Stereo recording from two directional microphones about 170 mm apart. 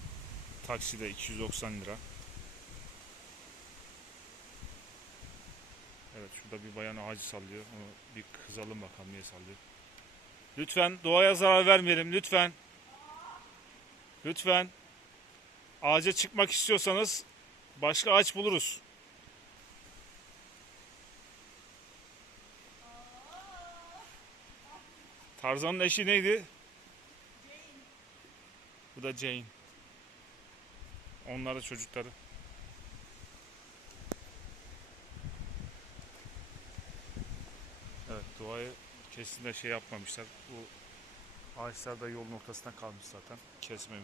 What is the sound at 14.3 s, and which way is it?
A man's voice, 20° left (ahead or behind).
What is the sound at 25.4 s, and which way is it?
A man's voice, 5° left (ahead or behind).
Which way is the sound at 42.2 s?
10° right (ahead or behind).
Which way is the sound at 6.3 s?
5° left (ahead or behind).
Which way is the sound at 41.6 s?
10° left (ahead or behind).